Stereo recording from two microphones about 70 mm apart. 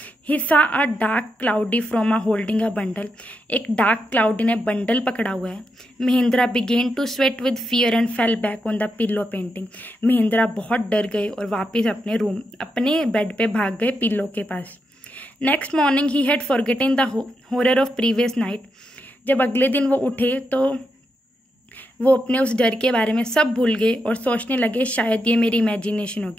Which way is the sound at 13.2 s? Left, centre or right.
Centre.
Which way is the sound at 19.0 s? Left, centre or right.
Left.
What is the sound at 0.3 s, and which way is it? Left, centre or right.
A woman's voice, left.